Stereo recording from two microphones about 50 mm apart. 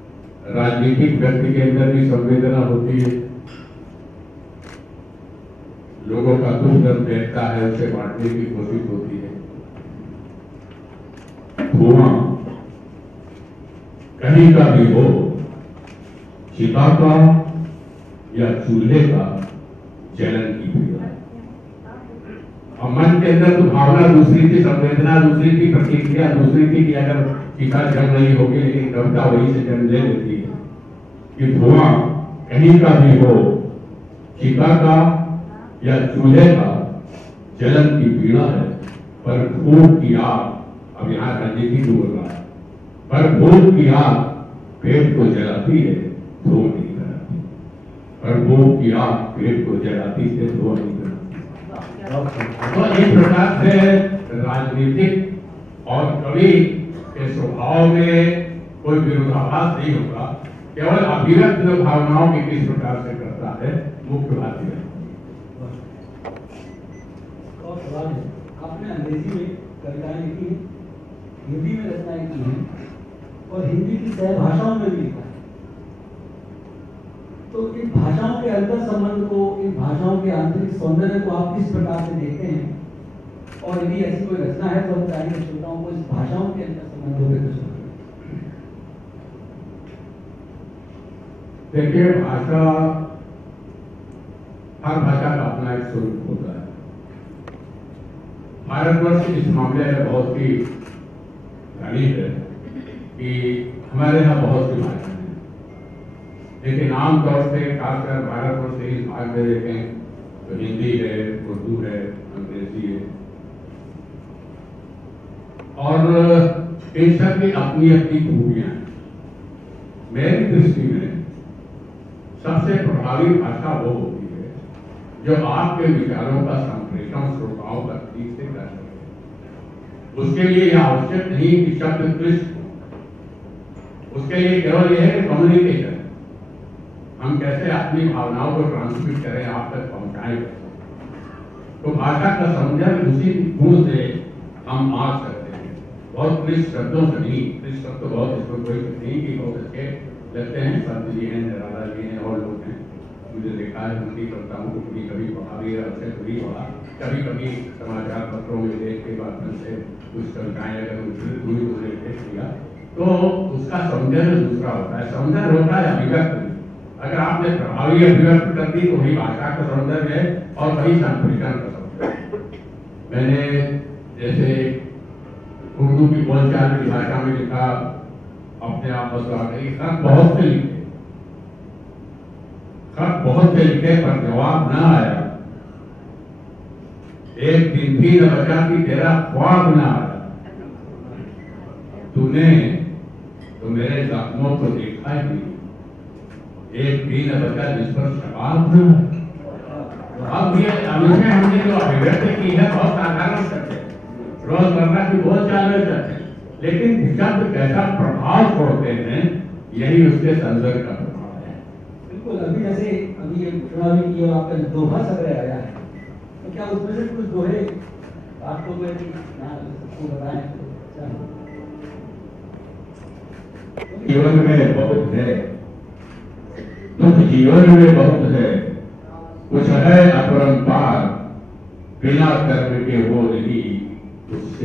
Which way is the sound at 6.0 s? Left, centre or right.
Centre.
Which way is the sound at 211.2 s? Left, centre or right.
Centre.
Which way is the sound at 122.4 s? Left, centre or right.
Centre.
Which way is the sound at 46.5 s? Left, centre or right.
Centre.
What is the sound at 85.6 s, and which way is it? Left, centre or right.
Speech, left.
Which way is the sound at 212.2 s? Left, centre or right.
Centre.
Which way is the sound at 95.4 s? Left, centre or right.
Centre.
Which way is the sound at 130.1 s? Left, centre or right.
Centre.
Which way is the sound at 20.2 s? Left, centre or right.
Centre.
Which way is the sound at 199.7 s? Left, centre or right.
Centre.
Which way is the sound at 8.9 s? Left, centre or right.
Centre.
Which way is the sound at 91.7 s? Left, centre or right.
Centre.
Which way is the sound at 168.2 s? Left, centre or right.
Centre.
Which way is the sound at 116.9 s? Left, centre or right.
Centre.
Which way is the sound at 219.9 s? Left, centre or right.
Centre.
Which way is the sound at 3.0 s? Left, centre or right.
Centre.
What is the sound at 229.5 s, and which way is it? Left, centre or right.
A man's voice, centre.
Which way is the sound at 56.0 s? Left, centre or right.
Centre.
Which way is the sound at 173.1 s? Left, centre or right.
Centre.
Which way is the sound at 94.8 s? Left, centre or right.
Centre.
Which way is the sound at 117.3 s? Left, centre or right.
Centre.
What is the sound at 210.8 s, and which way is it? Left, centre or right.
A man's voice, left.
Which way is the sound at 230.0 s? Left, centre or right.
Left.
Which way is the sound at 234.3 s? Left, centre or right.
Centre.